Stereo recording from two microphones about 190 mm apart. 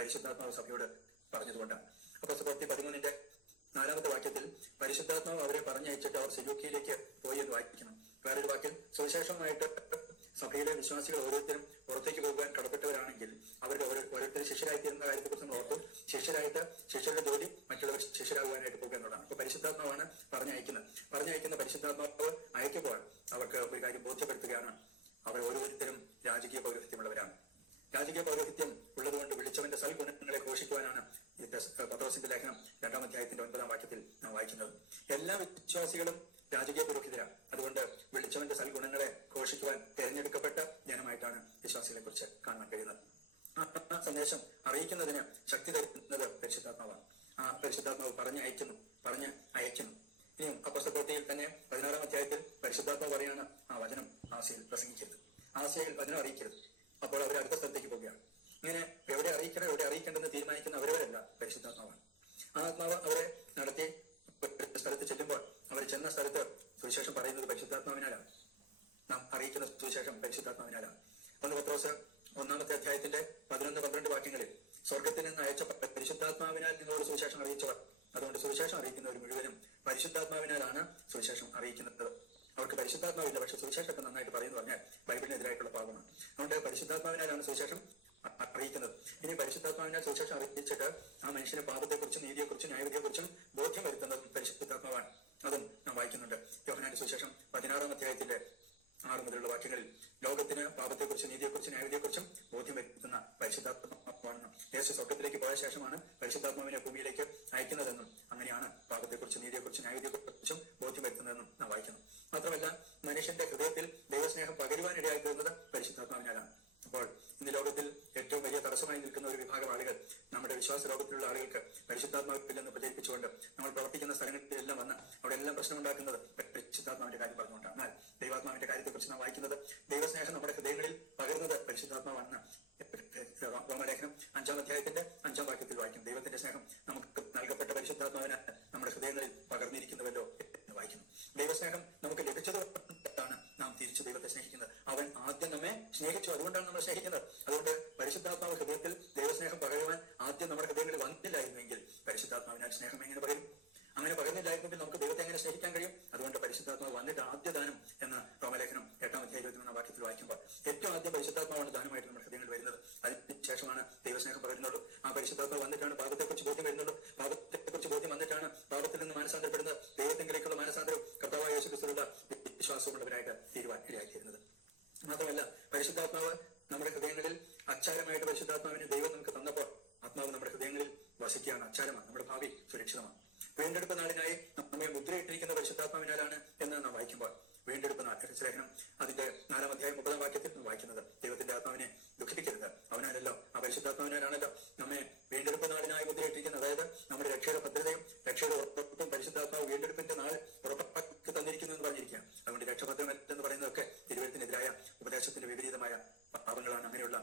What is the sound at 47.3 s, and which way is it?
Speech, 40° right (ahead or behind).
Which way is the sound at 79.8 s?
40° right (ahead or behind).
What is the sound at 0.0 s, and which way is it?
Speech, 40° right (ahead or behind).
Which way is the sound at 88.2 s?
40° right (ahead or behind).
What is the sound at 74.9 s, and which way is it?
Speech, 40° right (ahead or behind).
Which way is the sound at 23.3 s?
40° right (ahead or behind).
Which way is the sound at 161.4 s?
40° right (ahead or behind).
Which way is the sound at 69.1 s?
40° right (ahead or behind).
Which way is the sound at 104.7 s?
40° right (ahead or behind).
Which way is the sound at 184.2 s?
40° right (ahead or behind).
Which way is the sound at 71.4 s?
40° right (ahead or behind).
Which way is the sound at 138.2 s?
40° right (ahead or behind).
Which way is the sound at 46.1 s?
40° right (ahead or behind).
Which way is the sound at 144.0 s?
40° right (ahead or behind).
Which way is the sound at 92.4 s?
40° right (ahead or behind).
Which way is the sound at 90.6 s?
40° right (ahead or behind).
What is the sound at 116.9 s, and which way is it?
Speech, 40° right (ahead or behind).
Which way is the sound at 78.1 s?
40° right (ahead or behind).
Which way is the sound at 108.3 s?
40° right (ahead or behind).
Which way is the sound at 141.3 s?
40° right (ahead or behind).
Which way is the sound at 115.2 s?
40° right (ahead or behind).